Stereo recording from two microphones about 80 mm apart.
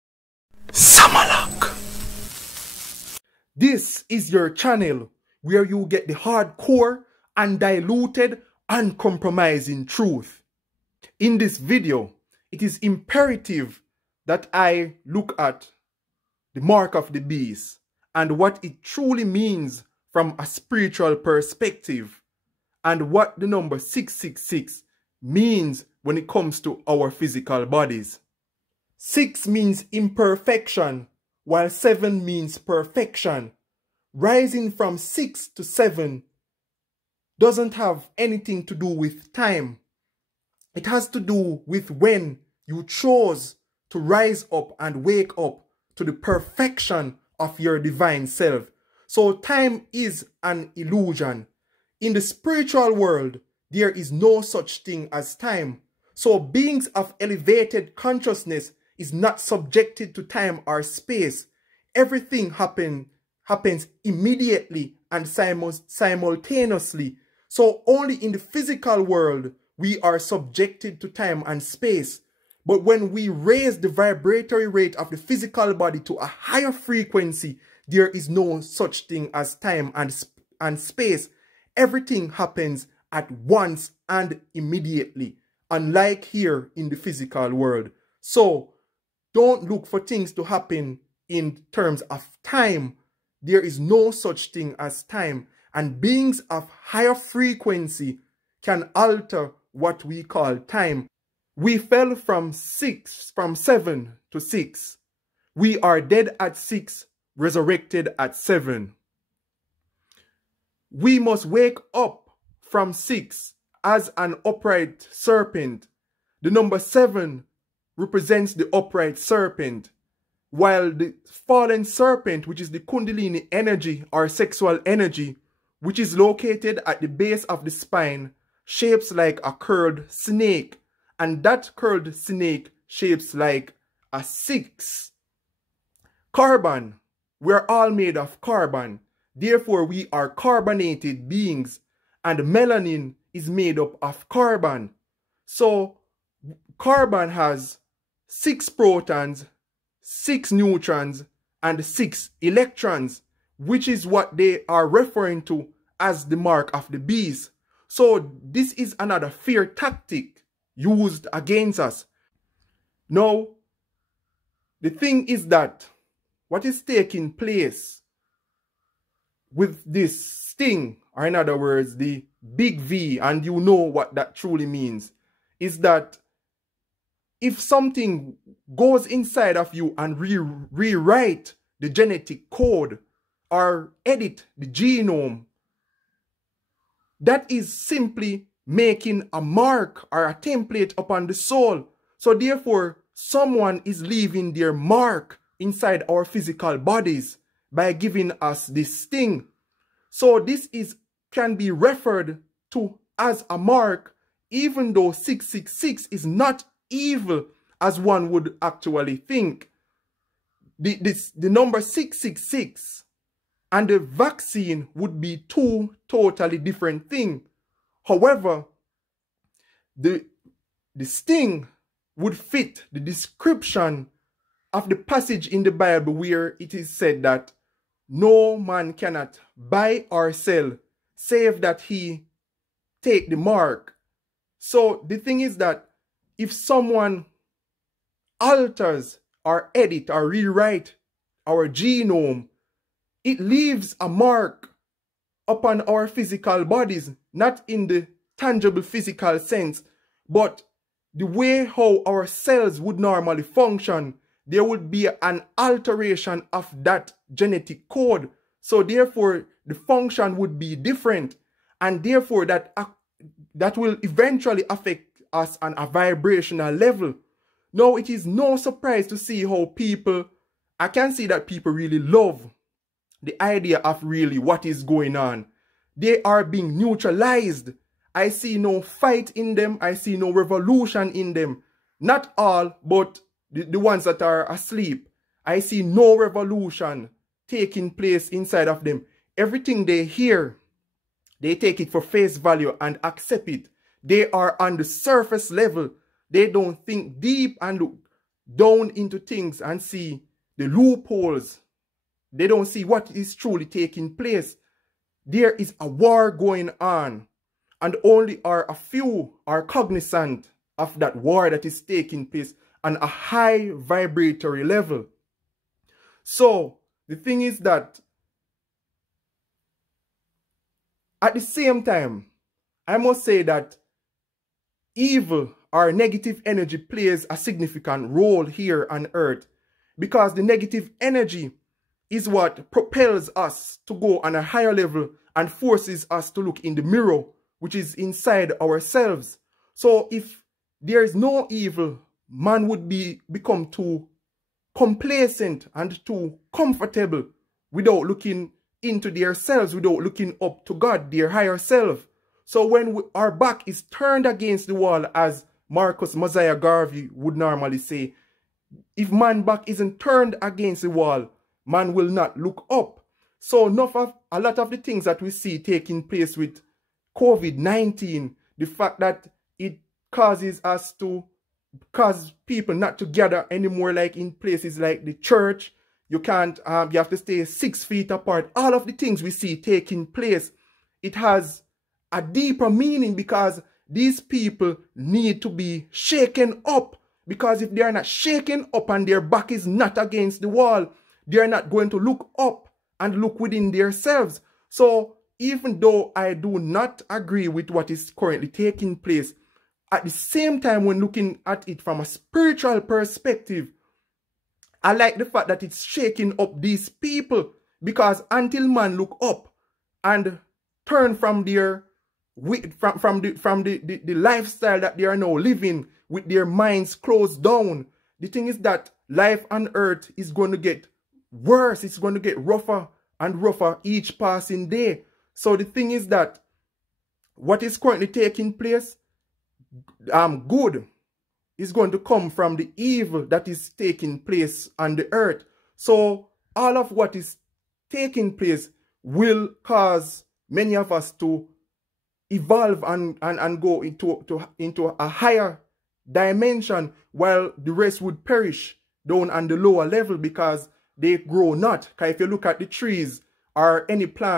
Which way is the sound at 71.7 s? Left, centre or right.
Right.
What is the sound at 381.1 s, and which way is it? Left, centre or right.
Speech, right.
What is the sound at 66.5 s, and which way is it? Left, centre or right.
Speech, right.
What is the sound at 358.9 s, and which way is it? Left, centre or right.
Speech, right.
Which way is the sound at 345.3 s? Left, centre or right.
Right.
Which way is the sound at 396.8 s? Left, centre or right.
Centre.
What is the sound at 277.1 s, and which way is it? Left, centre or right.
Speech, centre.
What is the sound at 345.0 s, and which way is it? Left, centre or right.
Speech, centre.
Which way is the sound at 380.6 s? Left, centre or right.
Right.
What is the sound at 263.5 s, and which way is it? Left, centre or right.
Speech, centre.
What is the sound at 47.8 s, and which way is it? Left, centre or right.
Speech, right.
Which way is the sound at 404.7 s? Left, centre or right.
Centre.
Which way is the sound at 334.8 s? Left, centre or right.
Right.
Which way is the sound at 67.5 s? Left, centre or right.
Right.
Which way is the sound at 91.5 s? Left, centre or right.
Right.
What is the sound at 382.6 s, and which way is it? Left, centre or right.
Speech, right.